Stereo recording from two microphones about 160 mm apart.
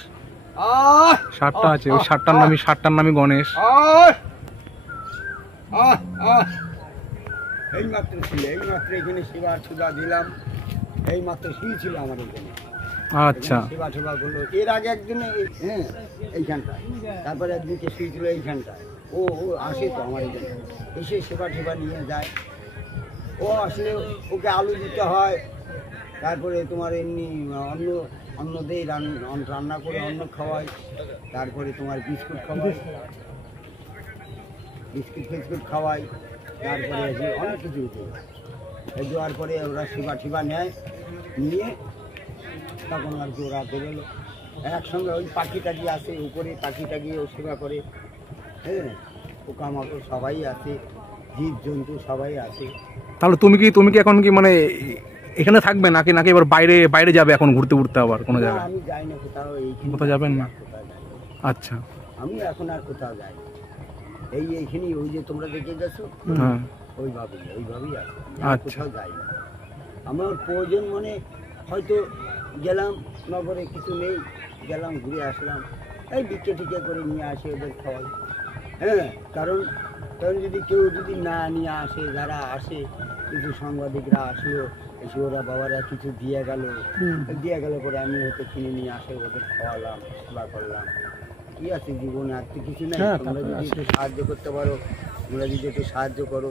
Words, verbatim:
ষাটটা আছে, ওই ষাটটার নামই ষাটটার নামই গণেশ। এই মাত্র ছিল, এই মাত্র এখানে সেবা সুবা দিলাম, এই মাত্র শুয়েছিল আমার এখানে। আচ্ছা, সেবা সুবা করলো। এর আগে একদিনে হ্যাঁ এইখানটায়, তারপরে একদিনকে শুয়েছিল এইখানটায়। ও ও আসে তো আমার এখানে, এসে সেবা সেবা নিয়ে যায়। ও আসলে ওকে আলু দিতে হয়, তারপরে তোমার এমনি অন্য অন্ন দেই, রান্না করে অন্ন খাওয়াই, তারপরে তোমার বিস্কুট খাওয়াই, বিস্কুট ফিস্কুট খাওয়াই, তারপরে অনেক কিছু এই দেওয়ার পরে ওরা সেবা ঠেবা নেয়, নিয়ে তখন আর কি ওরা বেরোলো একসঙ্গে। ওই পাখি টাকি আসে উপরে, পাখি টাকি ও সেবা করে, হ্যাঁ পোকামাকড় সবাই আছে, জীব জন্তু সবাই আছে। তাহলে তুমি কি তুমি কি এখন কি মানে এখানে থাকবে নাকি নাকি এবার বাইরে বাইরে যাবে এখন ঘুরতে ঘুরতে আবার কোনো জায়গায়? আমি যাই না কোথাও, এইখানে কোথাও যাবেন না? আচ্ছা, আমি এখন আর কোথাও যাই, এই এইখানেই ওই যে তোমরা দেখে গেছো হ্যাঁ ওইভাবেই ওইভাবেই আছে, কোথাও যাই না। আমার প্রয়োজন মানে হয়তো গেলাম নগরে, কিছু নেই, গেলাম ঘুরে আসলাম, এই বিকে টিকে করে নিয়ে আসে ওদের খাওয়াই। হ্যাঁ, কারণ কারণ যদি কেউ যদি না নিয়ে আসে, যারা আসে কিছু সাংবাদিকরা আসলো, এসে ওরা বাবারা কিছু দিয়ে গেল, দিয়ে গেল করে আমি হয়তো কিনে নিয়ে আসে, ওদের খাওয়ালাম, সেবা করলাম। কি আছে জীবনে আর তো কিছু নেই, তোমরা যদি একটু সাহায্য করতে পারো, তোমরা যদি একটু সাহায্য করো।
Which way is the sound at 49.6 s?
15° left (ahead or behind).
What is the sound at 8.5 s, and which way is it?
Speech, 90° left.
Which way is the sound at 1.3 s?
10° left (ahead or behind).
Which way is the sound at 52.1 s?
20° left (ahead or behind).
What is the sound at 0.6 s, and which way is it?
Speech, 30° left (ahead or behind).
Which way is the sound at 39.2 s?
15° left (ahead or behind).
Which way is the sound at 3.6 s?
25° left (ahead or behind).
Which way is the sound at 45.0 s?
15° left (ahead or behind).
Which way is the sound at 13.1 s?
10° left (ahead or behind).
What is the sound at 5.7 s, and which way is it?
Speech, 80° left.